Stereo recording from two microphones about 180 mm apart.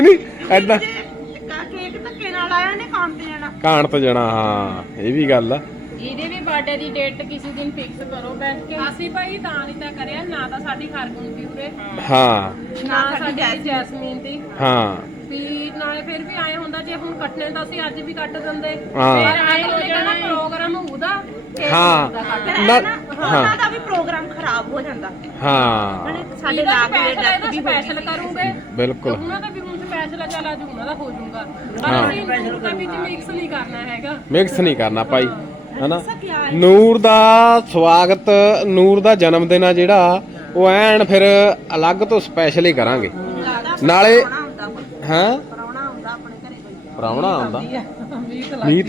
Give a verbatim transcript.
ਨਹੀਂ ਐਡਾ ਕੇਕ ਧੱਕੇ ਨਾਲ ਆਇਆ ਨੇ ਖਾਣ ਤੇ ਜਾਣਾ ਖਾਣ ਤੇ ਜਾਣਾ ਹਾਂ ਇਹ ਵੀ ਗੱਲ ਆ ਇਹਦੇ ਵੀ ਬਰਥਡੇ ਦੀ ਡੇਟ ਕਿਸੇ ਦਿਨ ਫਿਕਸ ਕਰੋ ਬੈਠ ਕੇ ਅਸੀਂ ਭਾਈ ਤਾਂ ਨਹੀਂ ਤਾਂ ਕਰਿਆ ਨਾ ਤਾਂ ਸਾਡੀ ਖਰਗੁਣ ਦੀ ਉਰੇ ਹਾਂ ਨਾ ਸਾਡੀ ਜੈਸਮੀਨ ਦੀ ਹਾਂ ਵੀ ਨਾਲੇ ਫਿਰ ਵੀ ਆਏ ਹੁੰਦਾ ਜੇ ਹੁਣ ਕੱਟਣੇ ਤਾਂ ਅਸੀਂ ਅੱਜ ਵੀ ਕੱਟ ਦਿੰਦੇ ਫਿਰ ਆਏ ਹੋ ਜਾਣਾ ਪ੍ਰੋਗਰਾਮ ਉਹਦਾ ਹਾਂ ਉਹਨਾਂ ਦਾ ਵੀ ਪ੍ਰੋਗਰਾਮ ਖਰਾਬ ਹੋ ਜਾਂਦਾ ਹਾਂ ਸਾਡੇ ਲਾਗ ਦੇ ਡੈਕ ਵੀ ਸਪੈਸ਼ਲ ਕਰੂਗੇ ਬਿਲਕੁਲ ਉਹਨਾਂ ਦਾ ਵੀ ਹੁਣ ਸਪੈਸ਼ਲ ਚੱਲ ਅੱਜ ਉਹਨਾਂ ਦਾ ਹੋ ਜਾਊਗਾ ਪਰ ਅਸੀਂ ਸਪੈਸ਼ਲ ਦਾ ਵਿੱਚ ਮਿਕਸ ਨਹੀਂ ਕਰਨਾ ਹੈਗਾ ਮਿਕਸ ਨਹੀਂ ਕਰਨਾ ਭਾਈ ਹਨਾ ਨੂਰ ਦਾ ਸਵਾਗਤ ਨੂਰ ਦਾ ਜਨਮ ਦਿਨ ਆ ਜਿਹੜਾ ਉਹ ਐਨ ਫਿਰ ਅਲੱਗ ਤੋਂ ਸਪੈਸ਼ਲ ਹੀ ਕਰਾਂਗੇ ਨਾਲੇ ਹਾਂ ਪ੍ਰਾਹੁਣਾ ਆਉਂਦਾ ਆਪਣੇ ਘਰੇ ਪ੍ਰਾਹੁਣਾ ਆਉਂਦਾ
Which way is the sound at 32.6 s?
10° right (ahead or behind).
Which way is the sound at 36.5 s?
15° left (ahead or behind).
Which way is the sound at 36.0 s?
40° right (ahead or behind).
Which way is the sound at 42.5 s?
15° left (ahead or behind).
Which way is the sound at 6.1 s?
40° left (ahead or behind).